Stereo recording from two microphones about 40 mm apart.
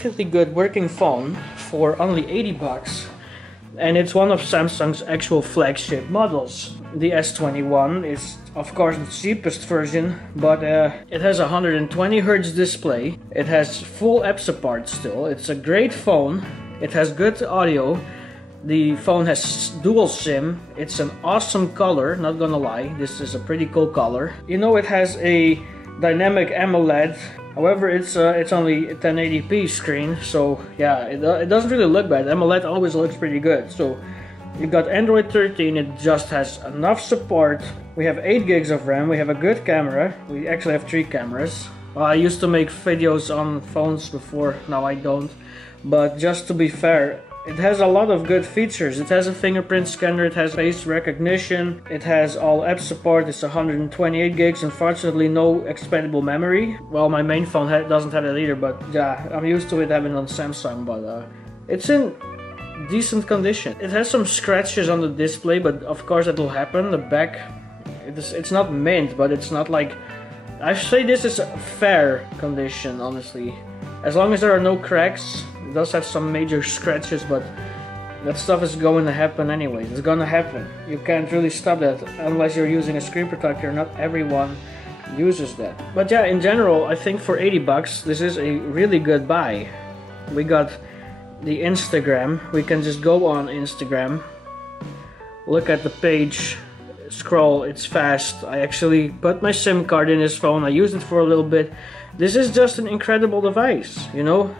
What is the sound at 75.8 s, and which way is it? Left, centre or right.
Speech, centre.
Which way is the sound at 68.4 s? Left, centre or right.
Centre.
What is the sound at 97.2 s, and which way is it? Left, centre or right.
Speech, centre.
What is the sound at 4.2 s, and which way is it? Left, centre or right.
Speech, centre.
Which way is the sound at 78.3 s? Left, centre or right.
Centre.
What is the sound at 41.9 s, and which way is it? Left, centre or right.
Speech, centre.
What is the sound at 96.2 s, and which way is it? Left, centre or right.
Speech, centre.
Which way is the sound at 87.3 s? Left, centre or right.
Centre.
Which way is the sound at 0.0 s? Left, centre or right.
Right.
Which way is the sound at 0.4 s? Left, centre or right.
Centre.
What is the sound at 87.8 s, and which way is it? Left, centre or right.
Speech, centre.